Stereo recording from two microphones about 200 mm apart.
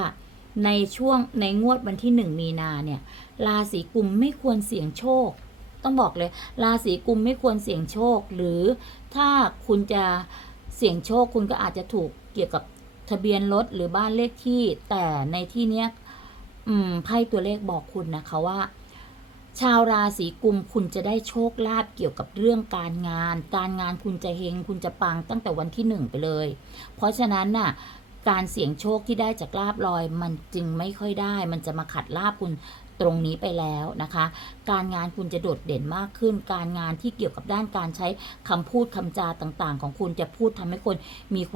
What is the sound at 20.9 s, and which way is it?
A woman's voice, 25° right (ahead or behind).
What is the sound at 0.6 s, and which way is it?
A woman's voice, 30° right (ahead or behind).